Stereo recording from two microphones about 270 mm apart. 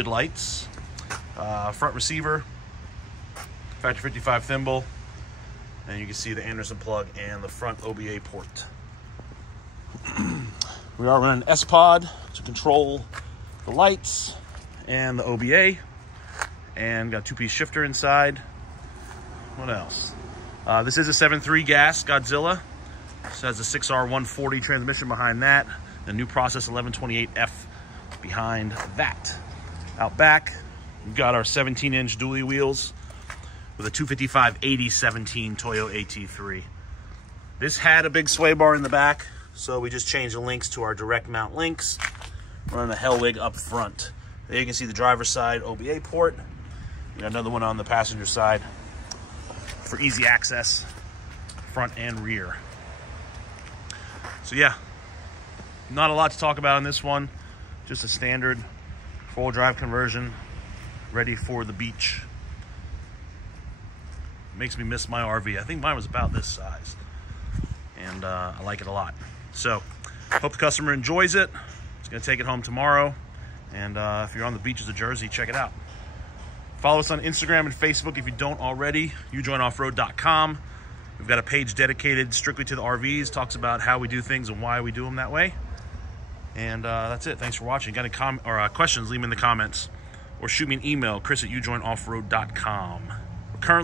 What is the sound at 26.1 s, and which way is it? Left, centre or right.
Speech, centre.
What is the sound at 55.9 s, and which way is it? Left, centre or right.
Speech, centre.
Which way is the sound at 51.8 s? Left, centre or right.
Centre.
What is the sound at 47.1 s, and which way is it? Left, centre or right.
Speech, centre.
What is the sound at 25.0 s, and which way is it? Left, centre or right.
Speech, centre.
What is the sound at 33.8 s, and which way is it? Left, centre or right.
Speech, centre.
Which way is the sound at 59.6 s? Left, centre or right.
Centre.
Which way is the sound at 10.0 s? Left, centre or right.
Centre.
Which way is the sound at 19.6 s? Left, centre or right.
Centre.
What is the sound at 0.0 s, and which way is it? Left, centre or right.
Speech, centre.